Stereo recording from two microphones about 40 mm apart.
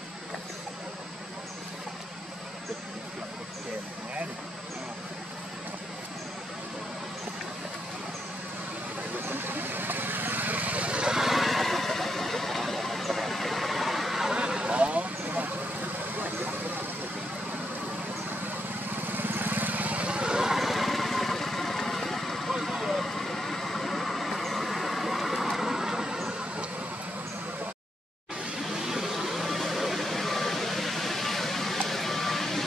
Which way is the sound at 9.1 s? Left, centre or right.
Right.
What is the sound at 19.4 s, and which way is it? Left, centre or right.
Vehicle, right.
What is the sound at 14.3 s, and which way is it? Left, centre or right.
Vehicle, right.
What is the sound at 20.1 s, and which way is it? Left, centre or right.
Vehicle, right.